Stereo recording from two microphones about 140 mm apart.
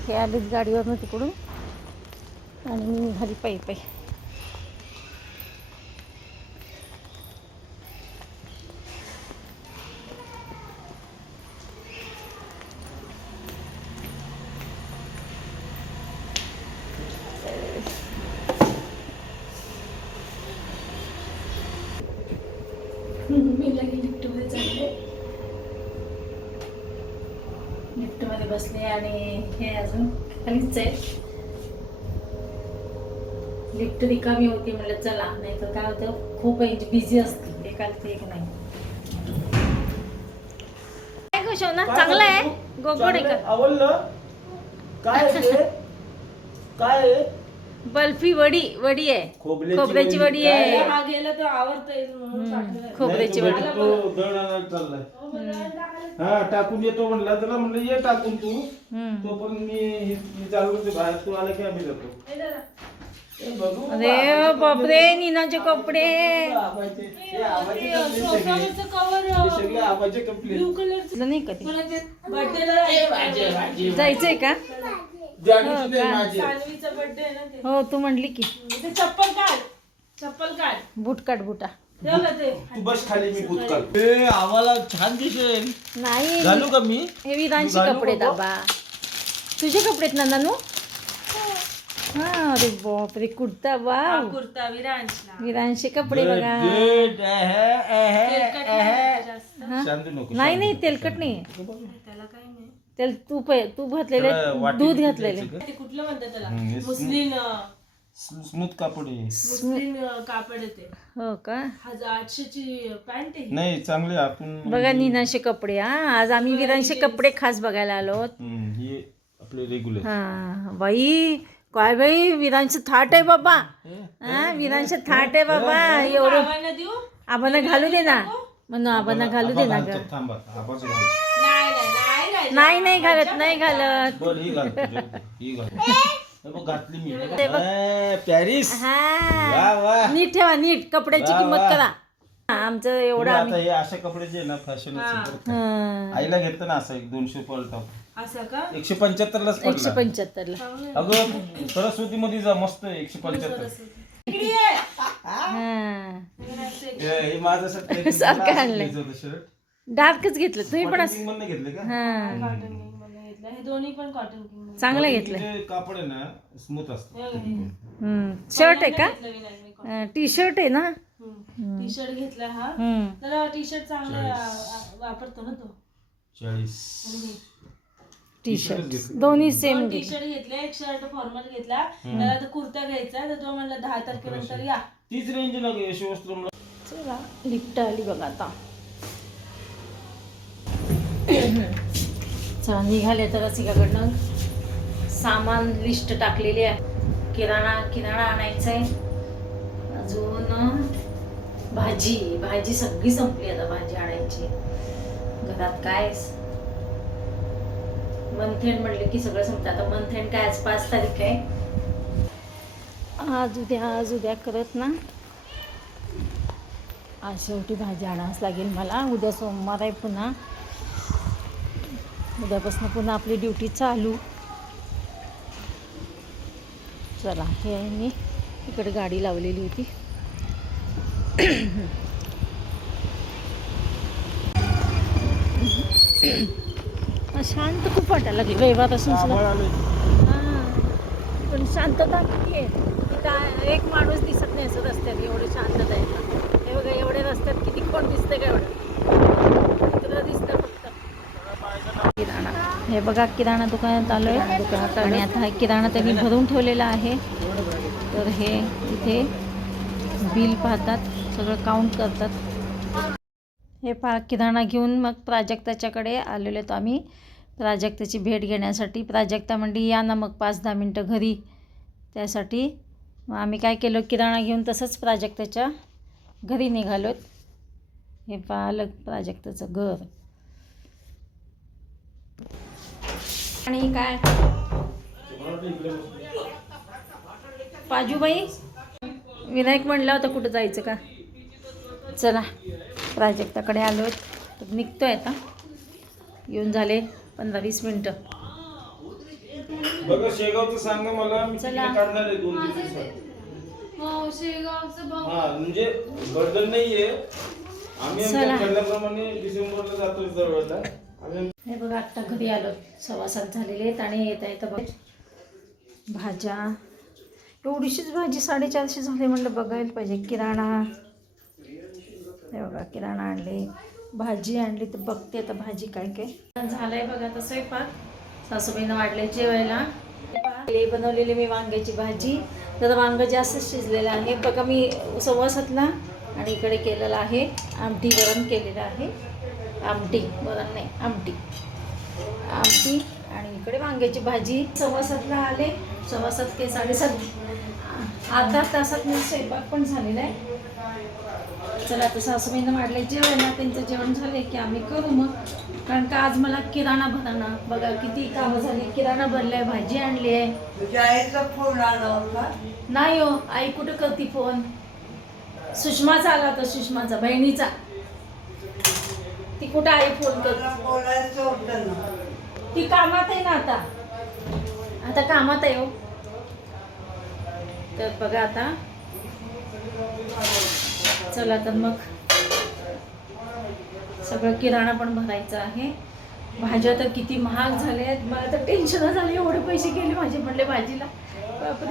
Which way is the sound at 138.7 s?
20° right (ahead or behind).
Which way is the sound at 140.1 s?
25° right (ahead or behind).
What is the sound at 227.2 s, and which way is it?
Speech, centre (ahead or behind).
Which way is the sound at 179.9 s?
35° right (ahead or behind).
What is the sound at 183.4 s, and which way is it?
A woman's voice, 35° right (ahead or behind).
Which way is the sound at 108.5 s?
15° left (ahead or behind).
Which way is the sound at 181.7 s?
50° right (ahead or behind).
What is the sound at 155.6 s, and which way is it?
A man's voice, 5° right (ahead or behind).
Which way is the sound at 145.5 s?
25° right (ahead or behind).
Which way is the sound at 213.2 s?
5° right (ahead or behind).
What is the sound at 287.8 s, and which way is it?
A woman's voice, 5° left (ahead or behind).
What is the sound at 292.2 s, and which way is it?
A woman's voice, 10° right (ahead or behind).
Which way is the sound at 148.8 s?
20° left (ahead or behind).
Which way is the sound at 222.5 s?
15° right (ahead or behind).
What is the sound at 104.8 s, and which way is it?
Speech, 10° right (ahead or behind).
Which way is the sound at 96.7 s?
45° left (ahead or behind).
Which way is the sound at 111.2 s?
5° right (ahead or behind).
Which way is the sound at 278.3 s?
5° right (ahead or behind).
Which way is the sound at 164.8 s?
10° right (ahead or behind).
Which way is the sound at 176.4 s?
15° left (ahead or behind).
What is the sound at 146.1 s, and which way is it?
Speech, 25° left (ahead or behind).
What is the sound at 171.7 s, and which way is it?
A woman's voice, 30° right (ahead or behind).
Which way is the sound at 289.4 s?
10° right (ahead or behind).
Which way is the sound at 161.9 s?
10° right (ahead or behind).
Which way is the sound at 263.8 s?
Centre (ahead or behind).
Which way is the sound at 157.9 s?
10° right (ahead or behind).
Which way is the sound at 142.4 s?
15° right (ahead or behind).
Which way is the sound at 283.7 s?
5° left (ahead or behind).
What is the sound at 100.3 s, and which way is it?
Speech, 10° right (ahead or behind).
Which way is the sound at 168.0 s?
15° right (ahead or behind).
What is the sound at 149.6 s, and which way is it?
A woman's voice, 25° right (ahead or behind).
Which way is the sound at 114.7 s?
5° right (ahead or behind).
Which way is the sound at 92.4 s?
20° right (ahead or behind).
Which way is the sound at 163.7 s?
30° right (ahead or behind).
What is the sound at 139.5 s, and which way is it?
Speech, 50° left (ahead or behind).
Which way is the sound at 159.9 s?
10° right (ahead or behind).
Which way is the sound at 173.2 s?
40° right (ahead or behind).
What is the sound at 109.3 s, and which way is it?
Speech, 10° right (ahead or behind).